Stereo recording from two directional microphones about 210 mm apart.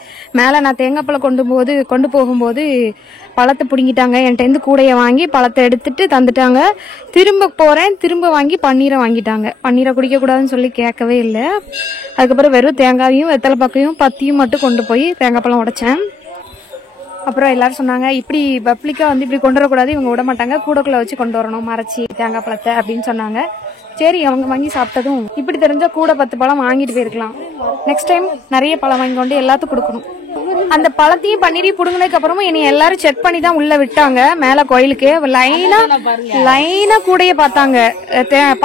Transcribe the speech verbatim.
மேலே நான் தேங்காய் பழம் கொண்டு போது கொண்டு போகும்போது பழத்தை பிடுங்கிட்டாங்க. என்கிட்ட கூடையை வாங்கி பழத்தை எடுத்துட்டு தந்துட்டாங்க. திரும்ப போகிறேன், திரும்ப வாங்கி பன்னீரை வாங்கிட்டாங்க. பன்னீரை குடிக்கக்கூடாதுன்னு சொல்லி கேட்கவே இல்லை. அதுக்கப்புறம் வெறும் தேங்காயும் வெத்தலை பாக்கையும் பத்தியும் மட்டும் கொண்டு போய் தேங்காய் பழம் உடைச்சேன். அப்புறம் எல்லாரும் சொன்னாங்க, இப்படி பப்ளிக்காக வந்து இப்படி கொண்டு வரக்கூடாது, இவங்க விட மாட்டாங்க, கூடக்குள்ள வச்சு கொண்டு வரணும் மறைச்சி தேங்காய் பழத்தை அப்படின்னு சொன்னாங்க. சரி, அவங்க வாங்கி சாப்பிட்டதும் இப்படி தெரிஞ்சா கூட பத்து பழம் வாங்கிட்டு போயிருக்கலாம். நெக்ஸ்ட் டைம் நிறைய பழம் வாங்கி கொண்டு எல்லாத்துக்கும் கொடுக்கணும். அந்த பழத்தையும் பன்னீரையும் புடுங்கினதுக்கு அப்புறமும் என்னை எல்லாரும் செக் பண்ணி தான் உள்ள விட்டாங்க. மேல கோயிலுக்கு லைனா லைனா கூடையே பார்த்தாங்க.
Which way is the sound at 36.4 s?
5° right (ahead or behind).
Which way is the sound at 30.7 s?
Centre (ahead or behind).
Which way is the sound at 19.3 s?
Centre (ahead or behind).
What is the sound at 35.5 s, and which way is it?
A woman's voice, 40° left (ahead or behind).